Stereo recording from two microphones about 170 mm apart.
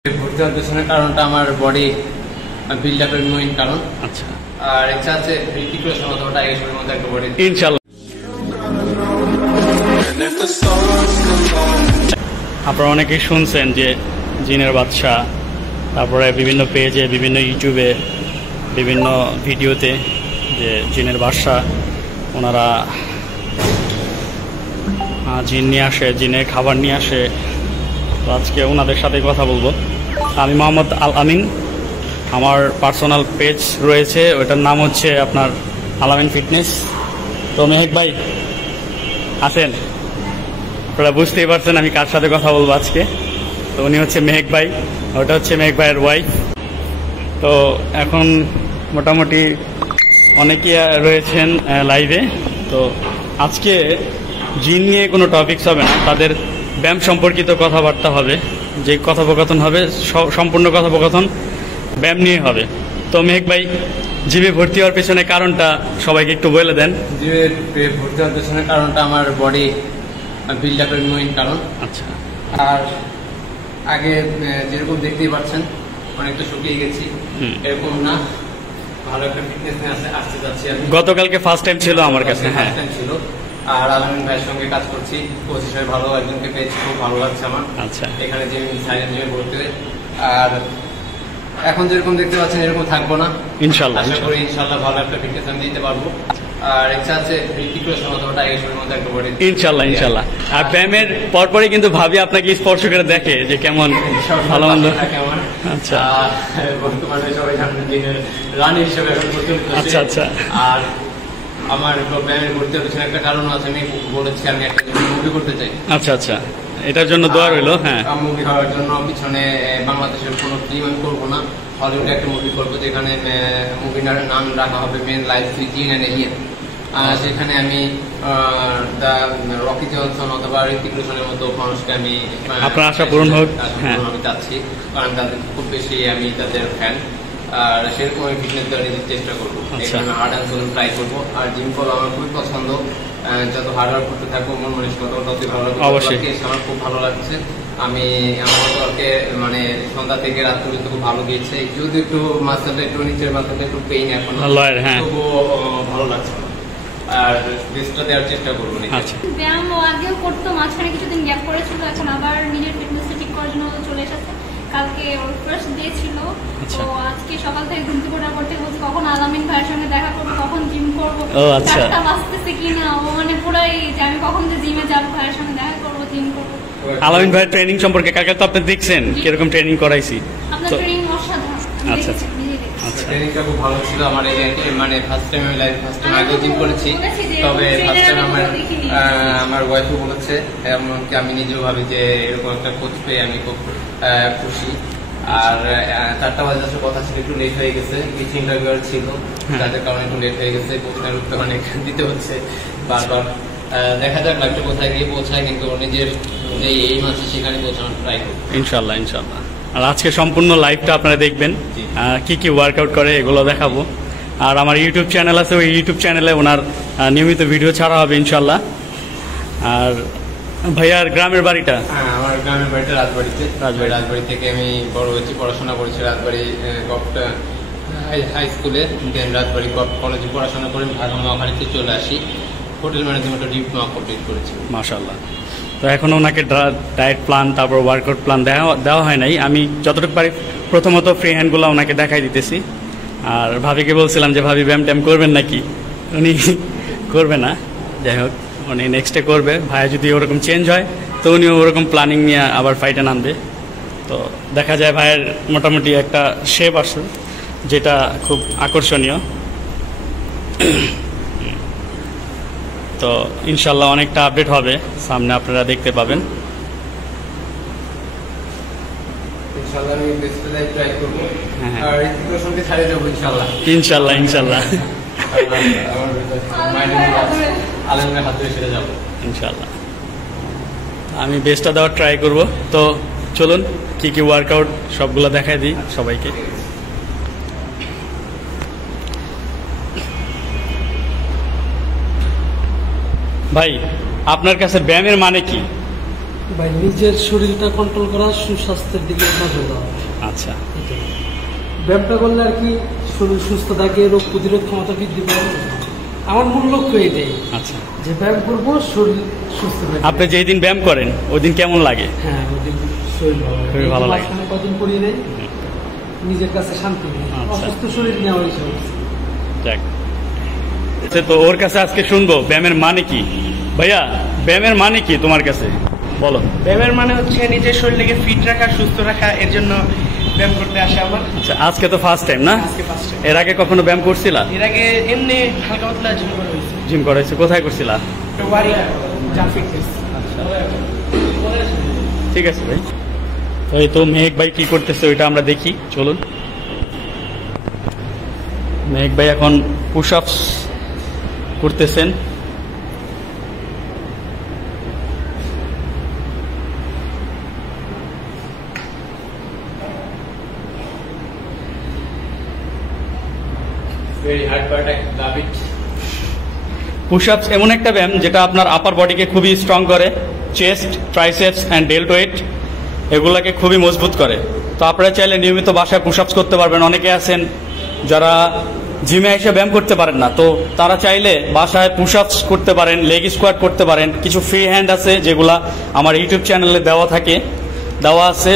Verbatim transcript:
ভর্তি হওয়ার পেছনের কারণটা আমার বডি বিল্ড আপের মেইন কারণ। আচ্ছা, আর ইচ্ছা আছে ভিত্তি করে সমাধানটা এই সময়ের মধ্যে একটা বডি ইনশাআল্লাহ। আপনারা অনেকেই শুনছেন যে জিনের বাদশা, তারপরে বিভিন্ন পেজে, বিভিন্ন ইউটিউবে, বিভিন্ন ভিডিওতে যে জিনের বাদশা ওনারা জিন নিয়ে আসে, জিনের খাবার নিয়ে আসে। তো আজকে ওনাদের সাথে কথা বলবো। আমি মোহাম্মদ আল আমিন, আমার পার্সোনাল পেজ রয়েছে, ওটার নাম হচ্ছে আপনার আল আমিন ফিটনেস। তো মেহেক ভাই আছেন, আপনারা বুঝতেই পারছেন আমি কার সাথে কথা বলবো আজকে। তো উনি হচ্ছে মেহেক ভাই, ওটা হচ্ছে মেহেক ভাইয়ের ওয়াইফ। তো এখন মোটামুটি অনেকে রয়েছেন লাইভে। তো আজকে জিন নিয়ে কোনো টপিকস হবে না, তাদের ব্যায়াম সম্পর্কিত কথাবার্তা হবে। যে কথোপকথন হবে সম্পূর্ণ কথোপকথন ব্যায়াম নিয়ে হবে। তো মেহেক ভাই, জিমে ভর্তি হওয়ার পেছনে কারণটা সবাইকে একটু বলে দেন। জিমে ভর্তি হওয়ার পেছনে কারণটা আমার বডি বিল্ড আপের মেইন কারণ। আচ্ছা, আর আগে যেরকম দেখতেই পাচ্ছেন অনেকটা শুকিয়ে গেছি, এরকম না, ভালো একটা ফিটনেস নিয়ে আসতে যাচ্ছি আমি। গতকালকে ফার্স্ট টাইম ছিল আমার কাছে, হ্যাঁ ছিল। আর আলামিন ভাইয়ের সঙ্গে কাজ করছি, পজিশনে ভালো একজনকে পেয়েছি, খুব ভালো লাগছে আমার। আচ্ছা, এখানে যে সাইলেন্ট জিমে ভর্তি হয়ে, আর এখন যেরকম দেখতে পাচ্ছেন এরকম থাকবো না ইনশাআল্লাহ। আশা করি ইনশাআল্লাহ ভালো একটা ফিটনেস আমি দিতে পারবো। আর ইচ্ছা আছে ভিত্তি করে সমাধানটা এই সময়ের মধ্যে একটা বডি ইনশাআল্লাহ ইনশাআল্লাহ। আর ব্যায়ামের পরপরই কিন্তু ভাবি আপনাকে স্পর্শ করে দেখে যে কেমন ভালো মন্দ থাকে আমার। আচ্ছা, বর্তমানে সবাই জানেন জিনের রানী হিসেবে এখন ভর্তি হচ্ছে। আচ্ছা আচ্ছা। আর আমার ব্যায়ামের ভর্তি হওয়ার পেছনে একটা কারণ আছে, আমি বলেছি আমি একটা মুভি করতে চাই। আচ্ছা আচ্ছা, এটার জন্য দোয়া রইলো। হ্যাঁ, মুভি হওয়ার জন্য পিছনে বাংলাদেশের কোনো ফিল্ম আমি করবো না, হলিউডে একটা মুভি করবো, যেখানে মুভির নাম রাখা হবে মেন লাইফ জিন অ্যান্ড এলিয়েন। সেখানে আমি দ্য রকি জনসন অথবা ঋতিক রোশনের মতো মানুষকে আমি আপনার আশা পূরণ হোক আমি চাচ্ছি, কারণ তাদের খুব বেশি আমি তাদের ফ্যান। আর সেরকম আমি ফিটনেস দেওয়ার নিজের চেষ্টা করবো, এখানে হার্ড অ্যান্ড সোল ট্রাই করবো। আর জিম করা আমার খুবই পছন্দ, যত হার্ড ওয়ার্ক করতে থাকবো মন মানসিকতা ততই ভালো লাগবে। অবশ্যই আমার খুব ভালো লাগছে। আমি আমার ওয়ার্কে মানে সন্ধ্যা থেকে রাত পর্যন্ত খুব ভালো গিয়েছে, যদি একটু মাসেলটা একটু নিচের মাসেলটা একটু পেইন এখন, তবুও ভালো লাগছে। আর বেস্টটা দেওয়ার চেষ্টা করবো। ব্যায়াম আগেও করতো, মাঝখানে কিছুদিন গ্যাপ করেছিল, এখন আবার নিজের ফিটনেসটা ঠিক করার জন্য চলে এসেছে। কালকে ওর ফার্স্ট ডে ছিল, তো আজকে সকাল থেকে ঘুম থেকে ওঠার পর থেকে বলছি কখন আলামিন ভাইয়ের সঙ্গে দেখা করবো, কখন জিম করবো, চারটা বাজতেছে কিনা। ও মানে পুরাই যে আমি কখন যে জিমে যাবো, ভাইয়ের সঙ্গে দেখা করবো, জিম করবো। আলামিন ভাইয়ের ট্রেনিং সম্পর্কে কালকে তো আপনি দেখছেন কিরকম ট্রেনিং করাইছি। আপনার ট্রেনিং অসাধারণ। আচ্ছা আচ্ছা, ট্রেনিংটা খুব ভালো ছিল আমার। এই মানে ফার্স্ট টাইম আমি লাইভ ফার্স্ট টাইম আগে জিম করেছি, তবে ফার্স্ট টাইম আমার আমার ওয়াইফও বলেছে, এমনকি আমি নিজেও ভাবি যে এরকম একটা কোচ পেয়ে আমি খুব খুশি। আর চারটা বাজে আসার কথা ছিল, একটু লেট হয়ে গেছে, কিছু ইন্টারভিউ ছিল যাদের কারণে একটু লেট হয়ে গেছে, প্রশ্নের উত্তর অনেক দিতে হচ্ছে বারবার। দেখা যাক লাইভটা কোথায় গিয়ে পৌঁছায়, কিন্তু নিজের যে এই মাসে সেখানে পৌঁছানোর ট্রাই করব ইনশাল্লাহ ইনশাল্লাহ। আর আজকে সম্পূর্ণ লাইভটা আপনারা দেখবেন, কি কি ওয়ার্কআউট করে এগুলো দেখাবো। আর আমার ইউটিউব চ্যানেল আছে, ওই ইউটিউব চ্যানেলে ওনার নিয়মিত ভিডিও ছাড়া হবে ইনশাল্লাহ। আর ভাইয়ার গ্রামের বাড়িটা? হ্যাঁ, আমার গ্রামের বাড়িটা রাজবাড়িতে। রাজবাড়ি রাজবাড়ি থেকে আমি বড় হয়েছি, পড়াশোনা করেছি রাজবাড়ি কপটা হাই স্কুলে, দেন রাজবাড়ি কলেজে পড়াশোনা করে ঢাকা মহাখালীতে চলে আসি, হোটেল ম্যানেজমেন্টে ডিপ্লোমা কমপ্লিট করেছি মাশাআল্লাহ। তো এখন ওনাকে ডায়েট প্ল্যান তারপর ওয়ার্কআউট প্ল্যান দেওয়া দেওয়া হয় নাই, আমি যতটুকু পারি প্রথমত ফ্রি হ্যান্ডগুলো ওনাকে দেখাই দিতেছি। আর ভাবিকে বলছিলাম যে ভাবি ব্যায়াম ট্যাম করবেন নাকি, উনি করবে না, যাই হোক উনি নেক্সটে করবে। ভাইয়া যদি ওরকম চেঞ্জ হয় তো উনিও ওরকম প্ল্যানিং নিয়ে আবার ফাইটে নামবে। তো দেখা যায় ভাইয়ের মোটামুটি একটা শেপ আসে যেটা খুব আকর্ষণীয়। তো ইনশাল্লাহ অনেকটা আপডেট হবে সামনে, আপনারা দেখতে পাবেন ইনশাল্লাহ ইনশাল্লাহ ইনশাল্লাহ আমি বেস্টটা দেওয়ার ট্রাই করব। তো চলুন কি কি ওয়ার্কআউট সবগুলো দেখাই দিই সবাইকে। ভাই আপনার কাছে ব্যায়ামের মানে কি? ভাই নিজের শরীরটা কন্ট্রোল করা, সুস্বাস্থ্যের দিকে নজর দেওয়া। আচ্ছা, ব্যায়ামটা করলে আর কি শরীর সুস্থ থাকে, রোগ প্রতিরোধ ক্ষমতা বৃদ্ধি পায়। আমার মূল লক্ষ্য এটাই। আচ্ছা, যে ব্যায়াম করবো শরীর সুস্থ থাকে। আপনি যেই দিন ব্যায়াম করেন ওই দিন কেমন লাগে? হ্যাঁ, ওই দিন শরীর ভালো ভালো লাগে। কদিন করি নাই, নিজের কাছে শান্তি নেই, অসুস্থ শরীর নেওয়া হিসাবে। যাক, তো ওর কাছে আজকে শুনবো ব্যায়ামের মানে কি। ভাইয়া ব্যায়ামের মানে কি তোমার কাছে বলো? ব্যায়ামের মানে হচ্ছে নিজের শরীরকে ফিট রাখা, সুস্থ রাখা, এর জন্য ব্যায়াম করতে আসে আমার। আচ্ছা, আজকে তো ফার্স্ট টাইম না? আজকে ফার্স্ট টাইম। এর আগে কখনো ব্যায়াম করছিলা? এর আগে এমনি হালকা পাতলা জিম করা হয়েছে। জিম করা হয়েছে, কোথায় করছিলা? টোবারি জাম ফিটনেস। আচ্ছা, ঠিক আছে ভাই। তো এই তো মেহেক ভাই কি করতেছে ওইটা আমরা দেখি, চলুন। মেহেক ভাই এখন পুশ আপস করতেছেন। পুশ আপস এমন একটা ব্যায়াম যেটা আপনার আপার বডিকে খুবই স্ট্রং করে, চেস্ট, ট্রাইসেপস অ্যান্ড ডেল্টয়েড এগুলাকে খুবই মজবুত করে। তো আপনারা চাইলে নিয়মিত বাসায় পুশ আপস করতে পারবেন। অনেকে আছেন যারা জিমে এসে ব্যায়াম করতে পারেন না, তো তারা চাইলে বাসায় পুশ আপস করতে পারেন, লেগ স্কোয়াট করতে পারেন। কিছু ফ্রি হ্যান্ড আছে যেগুলা আমার ইউটিউব চ্যানেলে দেওয়া থাকে, দেওয়া আছে।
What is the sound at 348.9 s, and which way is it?
A man's voice, 10° left (ahead or behind).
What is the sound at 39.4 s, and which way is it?
A man's voice, 10° left (ahead or behind).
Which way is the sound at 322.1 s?
Centre (ahead or behind).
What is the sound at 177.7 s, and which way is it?
A man's voice, centre (ahead or behind).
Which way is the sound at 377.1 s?
Centre (ahead or behind).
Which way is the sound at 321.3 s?
15° left (ahead or behind).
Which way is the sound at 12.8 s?
Centre (ahead or behind).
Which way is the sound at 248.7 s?
Centre (ahead or behind).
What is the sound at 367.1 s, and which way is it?
A man's voice, 5° left (ahead or behind).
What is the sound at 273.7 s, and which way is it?
A man's voice, centre (ahead or behind).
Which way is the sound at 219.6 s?
Centre (ahead or behind).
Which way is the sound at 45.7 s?
Centre (ahead or behind).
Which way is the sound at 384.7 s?
Centre (ahead or behind).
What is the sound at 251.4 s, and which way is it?
A man's voice, centre (ahead or behind).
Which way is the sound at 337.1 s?
Centre (ahead or behind).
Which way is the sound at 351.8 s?
Centre (ahead or behind).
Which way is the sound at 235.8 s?
Centre (ahead or behind).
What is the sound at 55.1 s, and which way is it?
A man's voice, centre (ahead or behind).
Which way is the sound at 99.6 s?
5° right (ahead or behind).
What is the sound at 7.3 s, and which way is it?
Speech, 5° right (ahead or behind).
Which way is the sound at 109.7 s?
Centre (ahead or behind).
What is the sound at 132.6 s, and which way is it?
A man's voice, 10° right (ahead or behind).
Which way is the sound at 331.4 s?
Centre (ahead or behind).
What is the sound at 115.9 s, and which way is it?
A man's voice, centre (ahead or behind).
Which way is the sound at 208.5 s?
Centre (ahead or behind).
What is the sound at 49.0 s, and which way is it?
A man's voice, 15° left (ahead or behind).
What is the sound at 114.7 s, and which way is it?
Music, centre (ahead or behind).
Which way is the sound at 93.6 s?
5° right (ahead or behind).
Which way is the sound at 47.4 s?
5° left (ahead or behind).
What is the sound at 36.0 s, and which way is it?
A man's voice, 20° left (ahead or behind).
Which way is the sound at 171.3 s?
5° right (ahead or behind).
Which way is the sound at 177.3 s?
15° right (ahead or behind).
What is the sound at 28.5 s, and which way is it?
Speech, centre (ahead or behind).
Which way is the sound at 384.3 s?
15° left (ahead or behind).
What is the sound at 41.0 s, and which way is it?
Speech, centre (ahead or behind).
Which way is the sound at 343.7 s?
40° left (ahead or behind).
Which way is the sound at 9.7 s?
5° right (ahead or behind).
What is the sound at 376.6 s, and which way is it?
A man's voice, 15° left (ahead or behind).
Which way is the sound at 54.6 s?
15° right (ahead or behind).